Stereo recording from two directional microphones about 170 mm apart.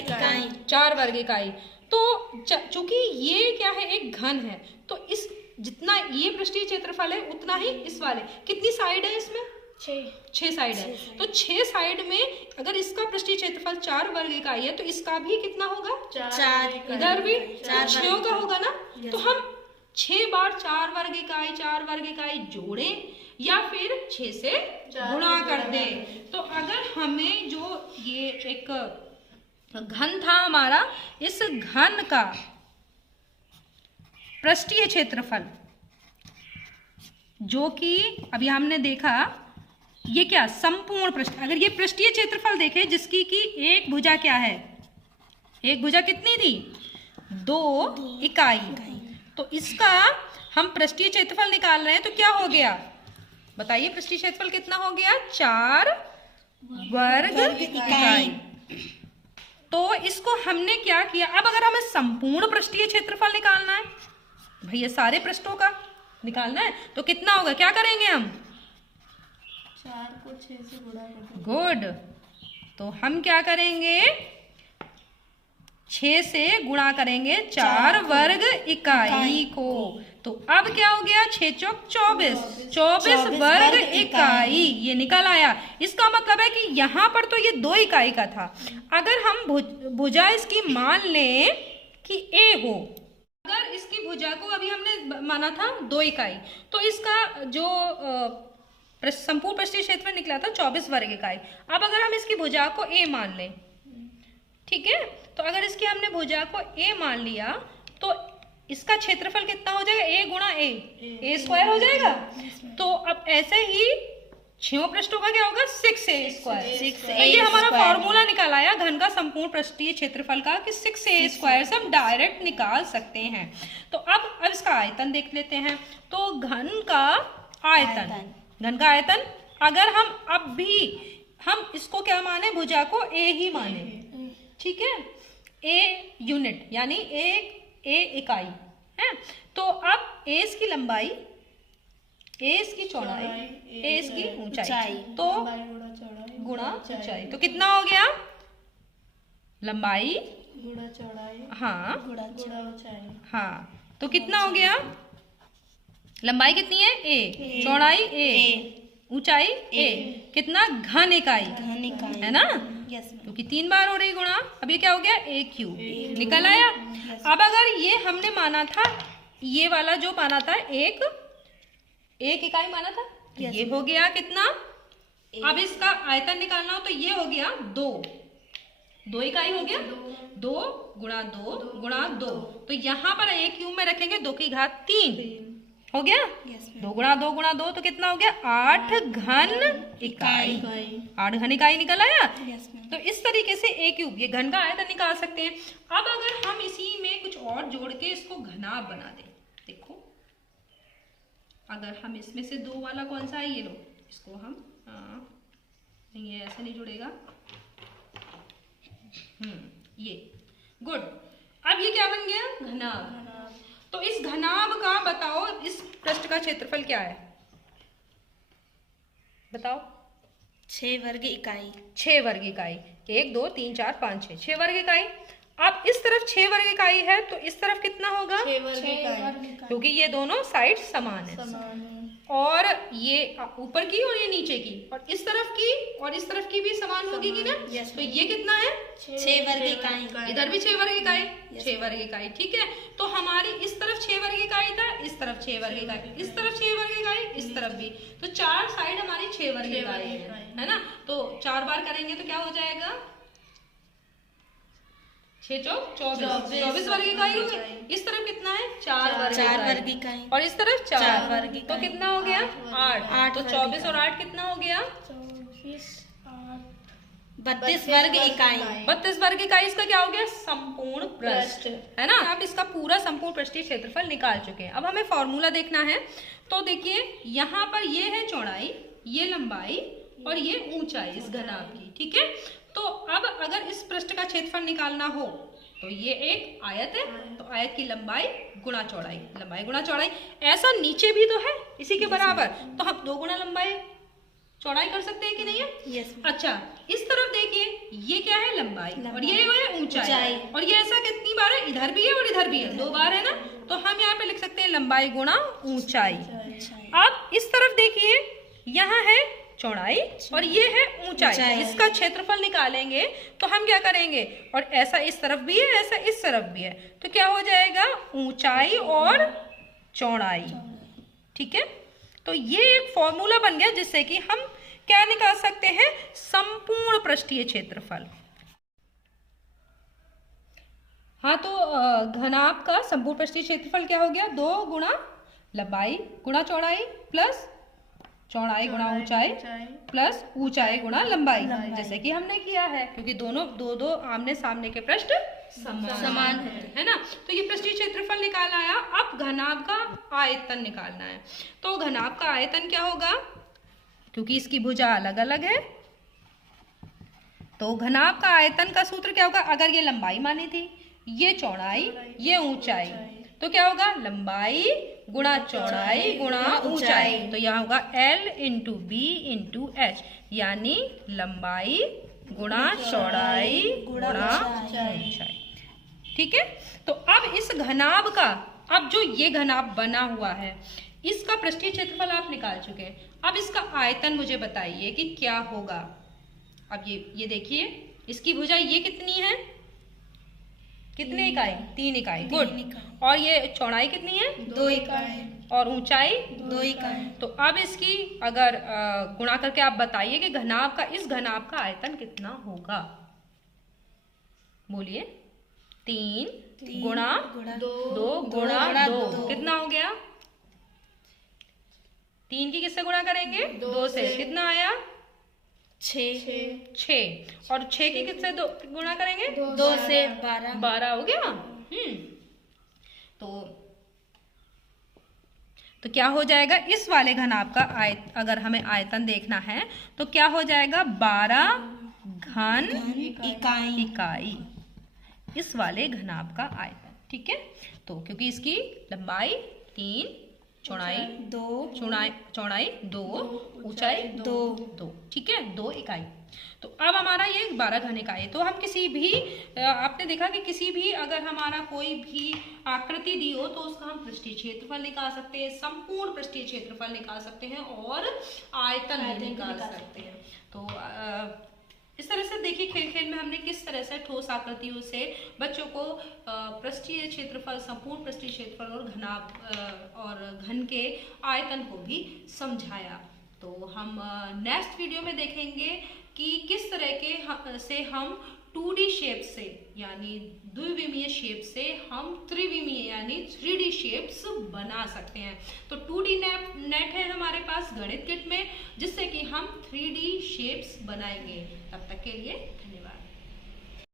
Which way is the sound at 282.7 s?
20° left (ahead or behind).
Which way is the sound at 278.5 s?
20° left (ahead or behind).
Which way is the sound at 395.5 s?
10° left (ahead or behind).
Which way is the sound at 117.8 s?
10° right (ahead or behind).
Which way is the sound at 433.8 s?
10° left (ahead or behind).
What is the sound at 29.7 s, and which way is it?
A woman's voice, 15° left (ahead or behind).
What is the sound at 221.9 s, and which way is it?
A woman's voice, 15° left (ahead or behind).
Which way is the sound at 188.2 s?
Centre (ahead or behind).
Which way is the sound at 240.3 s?
20° left (ahead or behind).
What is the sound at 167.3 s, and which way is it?
A man's voice, 15° right (ahead or behind).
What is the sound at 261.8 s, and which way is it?
A woman's voice, 10° left (ahead or behind).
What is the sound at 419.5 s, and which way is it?
Speech, 55° left (ahead or behind).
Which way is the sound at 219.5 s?
5° left (ahead or behind).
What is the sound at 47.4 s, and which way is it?
Speech, 20° left (ahead or behind).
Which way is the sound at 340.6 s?
30° left (ahead or behind).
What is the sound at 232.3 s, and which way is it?
A woman's voice, 15° left (ahead or behind).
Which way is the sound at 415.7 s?
55° left (ahead or behind).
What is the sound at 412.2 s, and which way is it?
A woman's voice, 10° left (ahead or behind).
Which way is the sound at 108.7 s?
Centre (ahead or behind).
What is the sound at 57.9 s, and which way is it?
A woman's voice, 55° left (ahead or behind).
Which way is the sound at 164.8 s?
5° right (ahead or behind).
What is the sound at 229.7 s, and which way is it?
A woman's voice, 10° left (ahead or behind).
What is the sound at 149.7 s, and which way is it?
A woman's voice, 5° right (ahead or behind).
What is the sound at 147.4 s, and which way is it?
A woman's voice, centre (ahead or behind).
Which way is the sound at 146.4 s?
20° right (ahead or behind).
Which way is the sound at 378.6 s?
20° left (ahead or behind).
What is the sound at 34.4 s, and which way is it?
A woman's voice, 15° left (ahead or behind).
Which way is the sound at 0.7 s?
25° left (ahead or behind).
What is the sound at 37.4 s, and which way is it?
A woman's voice, 10° left (ahead or behind).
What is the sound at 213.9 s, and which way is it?
A woman's voice, 10° left (ahead or behind).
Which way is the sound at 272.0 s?
15° left (ahead or behind).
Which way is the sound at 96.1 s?
20° left (ahead or behind).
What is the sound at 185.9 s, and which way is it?
A man's voice, 5° right (ahead or behind).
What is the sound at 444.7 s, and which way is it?
A woman's voice, 20° left (ahead or behind).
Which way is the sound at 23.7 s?
15° left (ahead or behind).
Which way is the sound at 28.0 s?
45° left (ahead or behind).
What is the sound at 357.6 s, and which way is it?
A woman's voice, 15° left (ahead or behind).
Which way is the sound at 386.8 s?
25° left (ahead or behind).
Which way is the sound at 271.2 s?
20° right (ahead or behind).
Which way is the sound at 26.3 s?
15° left (ahead or behind).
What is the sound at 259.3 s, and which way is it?
A woman's voice, 70° left (ahead or behind).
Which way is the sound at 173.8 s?
Centre (ahead or behind).